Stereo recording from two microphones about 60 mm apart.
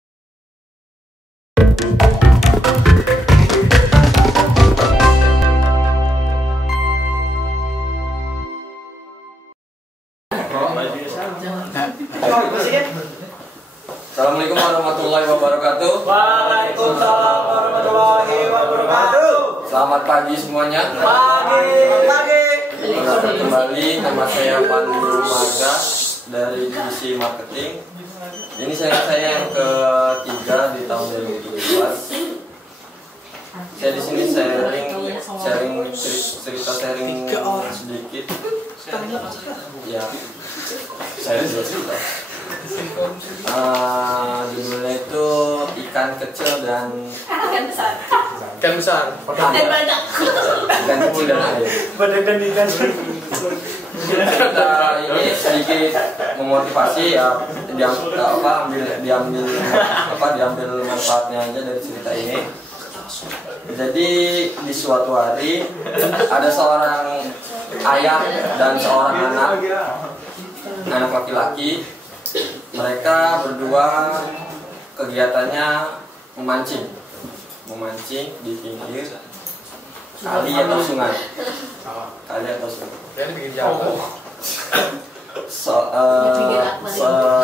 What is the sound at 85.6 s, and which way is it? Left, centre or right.
A man's voice, centre.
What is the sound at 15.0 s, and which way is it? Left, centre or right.
A man's voice, centre.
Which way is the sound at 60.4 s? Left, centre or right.
Centre.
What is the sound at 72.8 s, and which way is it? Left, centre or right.
A man's voice, centre.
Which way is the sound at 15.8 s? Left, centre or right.
Right.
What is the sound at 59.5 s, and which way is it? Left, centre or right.
Speech, left.